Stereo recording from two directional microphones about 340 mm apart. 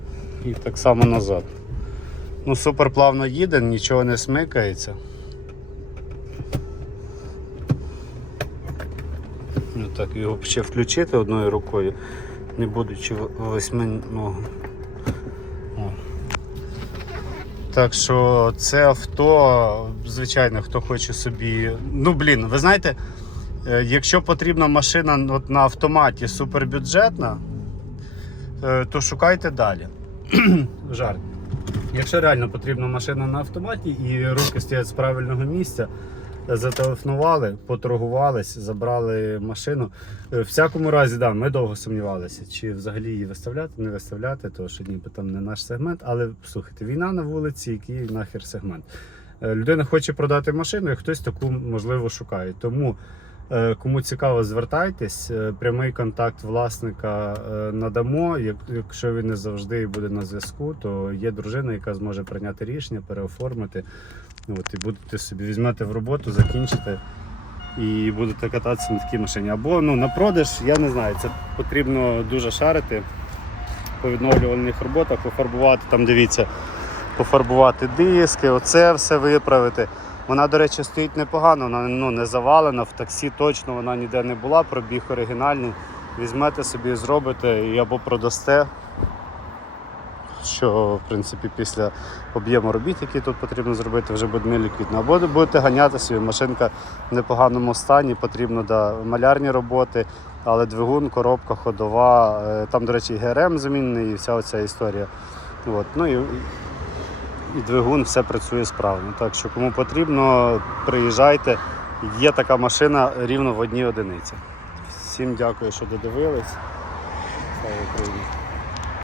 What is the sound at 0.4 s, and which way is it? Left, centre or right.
Speech, centre.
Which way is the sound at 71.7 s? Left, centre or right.
Centre.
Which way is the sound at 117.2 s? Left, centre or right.
Left.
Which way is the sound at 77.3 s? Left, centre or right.
Centre.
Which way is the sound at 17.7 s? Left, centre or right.
Centre.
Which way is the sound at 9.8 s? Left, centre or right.
Centre.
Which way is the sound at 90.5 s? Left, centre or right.
Centre.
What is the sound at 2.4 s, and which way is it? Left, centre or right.
Speech, centre.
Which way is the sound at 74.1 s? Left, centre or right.
Centre.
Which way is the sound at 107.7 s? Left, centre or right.
Centre.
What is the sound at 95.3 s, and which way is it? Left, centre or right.
Speech, centre.